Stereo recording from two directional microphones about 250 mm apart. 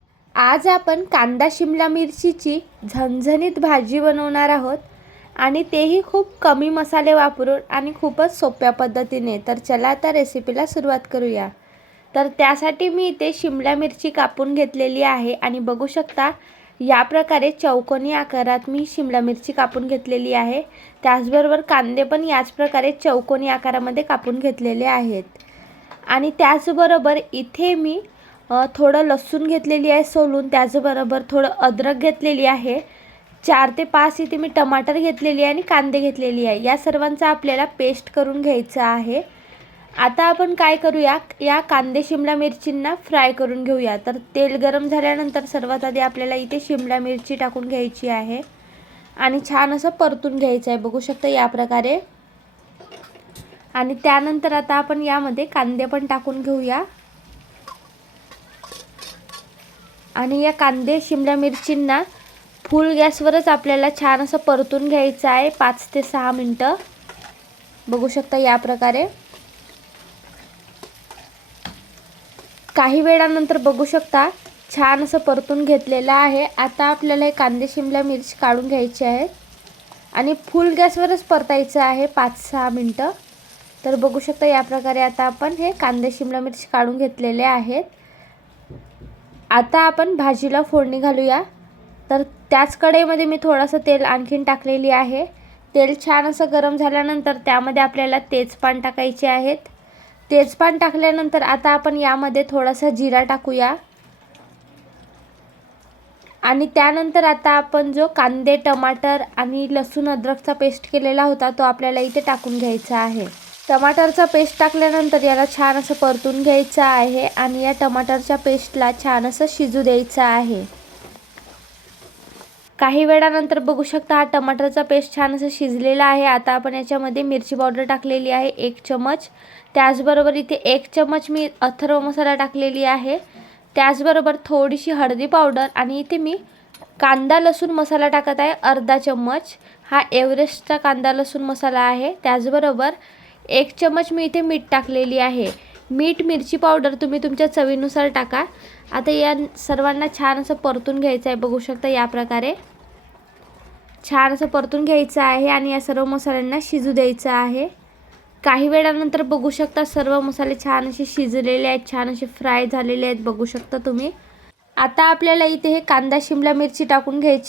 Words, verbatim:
आज आपण कांदा शिमला मिरचीची झणझणीत भाजी बनवणार आहोत आणि तेही खूप कमी मसाले वापरून आणि खूपच सोप्या पद्धतीने। तर चला आता रेसिपीला सुरुवात करूया। तर त्यासाठी मी इथे शिमला मिरची कापून घेतलेली आहे आणि बघू शकता या प्रकारे चौकोनी आकारात मी शिमला मिरची कापून घेतलेली आहे। त्याचबरोबर कांदे पण याच प्रकारे चौकोनी आकारामध्ये कापून घेतलेले आहेत आणि त्याचबरोबर इथे मी थोडं लसूण घेतलेली आहे सोलून, त्याचबरोबर थोडं अद्रक घेतलेली आहे, चार ते पाच इथे मी टमाटर घेतलेली आहे आणि कांदे घेतलेली आहे। या सर्वांचा आपल्याला पेस्ट करून घ्यायचा आहे। आता आपण काय करूया, या कांदे शिमला मिरचींना फ्राय करून घेऊया। तर तेल गरम झाल्यानंतर सर्वात आधी आपल्याला इथे शिमला मिरची टाकून घ्यायची आहे आणि छान असं परतून घ्यायचं आहे, बघू शकता या प्रकारे। आणि त्यानंतर आता आपण यामध्ये कांदे पण टाकून घेऊया आणि या कांदे शिमला मिरचींना फुल गॅसवरच आपल्याला छान असं परतून घ्यायचं आहे पाच ते सहा मिनिटं, बघू शकता या प्रकारे। काही वेळानंतर बघू शकता छान असं परतून घेतलेलं आहे। आता आपल्याला हे कांदे शिमला मिरची काढून घ्यायचे आहेत आणि फुल गॅसवरच परतायचं आहे पाच सहा मिनिटं। तर बघू शकता या प्रकारे आता आपण हे कांदे शिमला मिरची काढून घेतलेले आहेत। आता आपण भाजीला फोडणी घालूया। तर त्याच कढईमध्ये मी थोडंसं तेल आणखीन टाकलेली आहे। तेल छान असं गरम झाल्यानंतर त्यामध्ये आपल्याला तेजपान टाकायचे आहेत। तेजपान टाकल्यानंतर आता आपण यामध्ये थोडासा जिरा टाकूया आणि त्यानंतर आता आपण जो कांदे टमाटर आणि लसूण अद्रकचा पेस्ट केलेला होता तो आपल्याला इथे टाकून घ्यायचा आहे। टमाटरचा पेस्ट टाकल्यानंतर याला छान असं परतून घ्यायचं आहे आणि या टमाटरच्या पेस्टला छान असं शिजू द्यायचं आहे। काही वेळानंतर बघू शकता हा टमाटरचा पेस्ट छान असं शिजलेला आहे। आता आपण याच्यामध्ये मिरची पावडर टाकलेली आहे एक चमच, त्याचबरोबर इथे एक चमच मी अथर्व मसाला टाकलेली आहे, त्याचबरोबर थोडीशी हळदी पावडर आणि इथे मी कांदा लसूण मसाला टाकत आहे अर्धा चम्मच। हा एव्हरेस्टचा कांदा लसूण मसाला आहे। त्याचबरोबर एक चमच मी इथे मीठ टाकलेली आहे। मीठ मिरची पावडर तुम्ही तुमच्या चवीनुसार टाका। आता या सर्वांना छान असं परतून घ्यायचं आहे, बघू शकता या प्रकारे छान असं परतून घ्यायचं आहे आणि या सर्व मसाल्यांना शिजू द्यायचं आहे। काही वेळानंतर बघू शकता सर्व मसाले छान असे शिजलेले आहेत, छान असे फ्राय झालेले आहेत, बघू शकता तुम्ही। आता आपल्याला इथे हे कांदा शिमला मिरची टाकून घ्यायची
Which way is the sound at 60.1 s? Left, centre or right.
Centre.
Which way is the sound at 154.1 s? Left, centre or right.
Centre.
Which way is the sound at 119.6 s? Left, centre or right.
Centre.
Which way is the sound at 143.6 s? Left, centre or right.
Centre.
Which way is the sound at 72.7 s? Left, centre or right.
Centre.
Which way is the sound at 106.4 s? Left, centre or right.
Centre.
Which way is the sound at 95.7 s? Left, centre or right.
Centre.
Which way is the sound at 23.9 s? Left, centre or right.
Centre.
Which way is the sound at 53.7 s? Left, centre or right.
Centre.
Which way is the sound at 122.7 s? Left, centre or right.
Centre.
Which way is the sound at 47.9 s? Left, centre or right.
Centre.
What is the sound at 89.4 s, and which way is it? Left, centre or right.
Speech, centre.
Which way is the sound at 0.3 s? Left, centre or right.
Centre.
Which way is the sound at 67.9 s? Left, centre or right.
Centre.